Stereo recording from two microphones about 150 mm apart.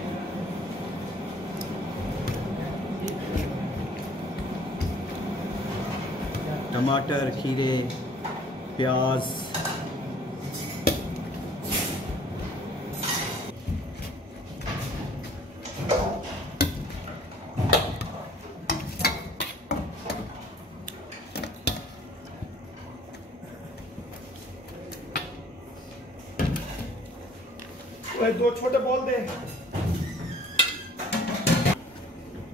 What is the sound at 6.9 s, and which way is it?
Speech, 30° left (ahead or behind).